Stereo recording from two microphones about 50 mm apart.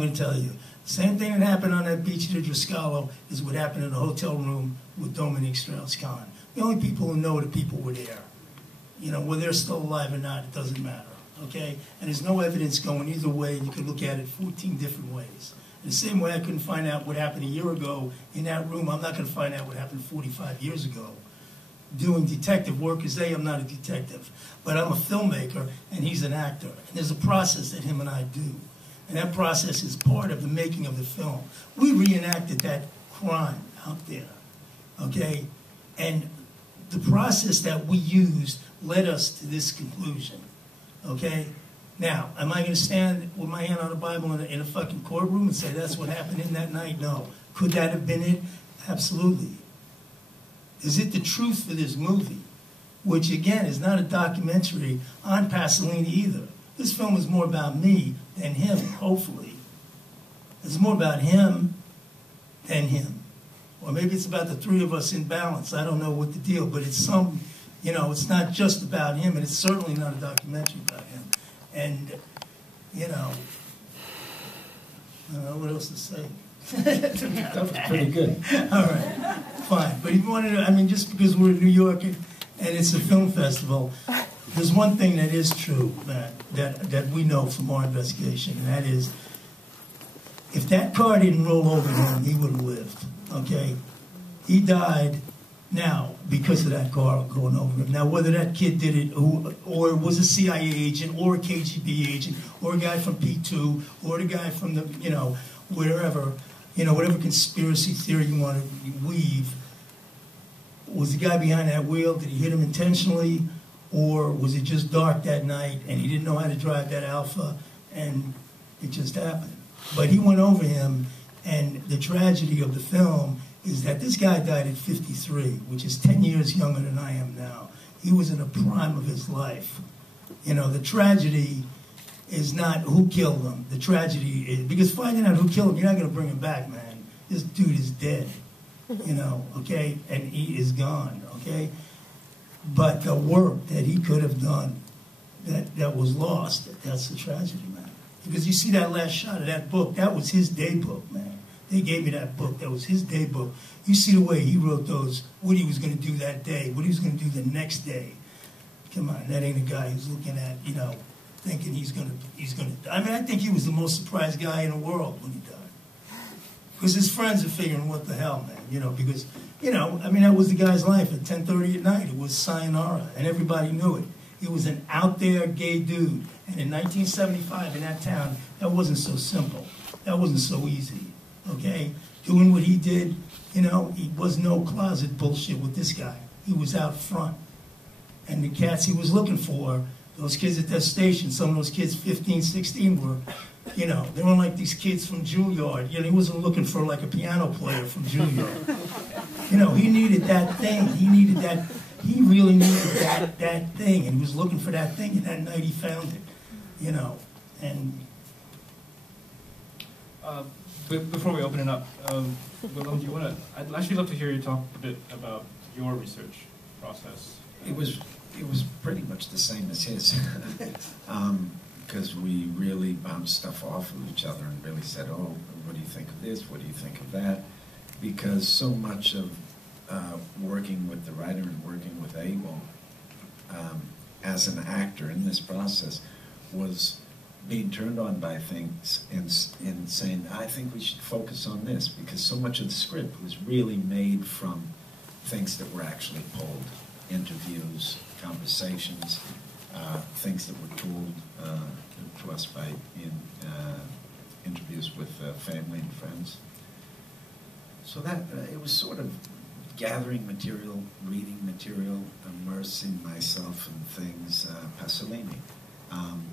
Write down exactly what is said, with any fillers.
I can tell you, same thing that happened on that beach at Driscoll is what happened in the hotel room with Dominique Strauss-Kahn. The only people who know the people were there. You know, whether they're still alive or not, it doesn't matter, okay? And there's no evidence going either way. You could look at it fourteen different ways. In the same way I couldn't find out what happened a year ago in that room, I'm not going to find out what happened forty-five years ago. Doing detective work is, A, I'm not a detective, but I'm a filmmaker and he's an actor. And there's a process that him and I do. And that process is part of the making of the film. We reenacted that crime out there, okay? And the process that we used led us to this conclusion, okay? Now, am I going to stand with my hand on the Bible in a, in a fucking courtroom and say that's what happened in that night? No. Could that have been it? Absolutely. Is it the truth for this movie? Which, again, is not a documentary on Pasolini either. This film is more about me than him, hopefully. It's more about him than him. Or maybe it's about the three of us in balance. I don't know what the deal, but it's some, you know, it's not just about him, and it's certainly not a documentary about him. And, you know, I don't know what else to say. That was pretty good. All right, fine. But if you wanted to, I mean, just because we're in New York and, and it's a film festival, there's one thing that is true, that, that, that we know from our investigation, and that is, if that car didn't roll over him, he would have lived, okay? He died now because of that car going over him. Now, whether that kid did it, or, or was a C I A agent, or a K G B agent, or a guy from P two, or the guy from the, you know, wherever, you know, whatever conspiracy theory you want to weave, was the guy behind that wheel, did he hit him intentionally? Or was it just dark that night and he didn't know how to drive that Alpha and it just happened? But he went over him, and the tragedy of the film is that this guy died at fifty-three, which is ten years younger than I am now. He was in the prime of his life. You know, the tragedy is not who killed him. The tragedy is, because finding out who killed him, you're not going to bring him back, man. This dude is dead, you know, okay? And he is gone, okay? But the work that he could have done that, that was lost, that's the tragedy, man. Because you see that last shot of that book, that was his day book, man. They gave me that book, that was his day book. You see the way he wrote those, what he was going to do that day, what he was going to do the next day. Come on, that ain't a guy who's looking at, you know, thinking he's going to, he's going to, I mean, I think he was the most surprised guy in the world when he died. Because his friends are figuring, what the hell, man, you know, because, you know, I mean, that was the guy's life at ten thirty at night. It was sayonara, and everybody knew it. He was an out-there gay dude. And in nineteen seventy-five, in that town, that wasn't so simple. That wasn't so easy, okay? Doing what he did, you know, he was no closet bullshit with this guy. He was out front. And the cats he was looking for, those kids at that station, some of those kids, fifteen, sixteen, were, you know, they weren't like these kids from Juilliard. You know, he wasn't looking for like a piano player from Juilliard. You know, he needed that thing. He needed that, he really needed that, that thing. And he was looking for that thing, and that night he found it, you know. And uh, before we open it up, um, Willem, do you want to, I'd actually love to hear you talk a bit about your research process. It was, it was pretty much the same as his. um, because we really bounced stuff off of each other and really said, oh, what do you think of this? What do you think of that? Because so much of uh, working with the writer and working with Abel um, as an actor in this process was being turned on by things and, and saying, I think we should focus on this, because so much of the script was really made from things that were actually pulled, interviews, conversations, uh, things that were told uh, to us by in, uh, interviews with uh, family and friends. So that, uh, it was sort of gathering material, reading material, immersing myself in things, uh, Pasolini. Um,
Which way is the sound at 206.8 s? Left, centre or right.
Centre.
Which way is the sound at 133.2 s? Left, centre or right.
Centre.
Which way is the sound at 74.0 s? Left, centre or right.
Right.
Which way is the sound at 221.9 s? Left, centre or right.
Centre.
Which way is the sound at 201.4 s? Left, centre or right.
Centre.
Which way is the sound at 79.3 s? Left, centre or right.
Centre.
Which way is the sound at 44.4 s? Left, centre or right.
Centre.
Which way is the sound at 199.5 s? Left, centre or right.
Centre.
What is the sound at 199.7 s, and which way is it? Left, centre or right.
Speech, centre.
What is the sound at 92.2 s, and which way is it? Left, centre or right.
A man's voice, centre.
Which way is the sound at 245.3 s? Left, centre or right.
Centre.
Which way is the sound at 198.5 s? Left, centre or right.
Left.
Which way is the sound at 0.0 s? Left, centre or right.
Centre.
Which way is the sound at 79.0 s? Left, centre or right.
Centre.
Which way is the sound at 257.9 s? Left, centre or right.
Centre.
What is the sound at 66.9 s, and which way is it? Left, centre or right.
Speech, centre.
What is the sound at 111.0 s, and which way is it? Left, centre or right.
A man's voice, centre.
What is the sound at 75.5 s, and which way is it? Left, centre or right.
Speech, centre.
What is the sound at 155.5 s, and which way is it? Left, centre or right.
A man's voice, centre.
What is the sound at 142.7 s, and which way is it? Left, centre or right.
A man's voice, centre.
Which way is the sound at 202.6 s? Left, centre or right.
Centre.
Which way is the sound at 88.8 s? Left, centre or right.
Centre.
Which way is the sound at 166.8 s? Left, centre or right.
Centre.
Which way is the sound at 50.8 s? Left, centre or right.
Centre.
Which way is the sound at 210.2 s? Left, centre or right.
Centre.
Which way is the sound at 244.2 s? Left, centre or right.
Centre.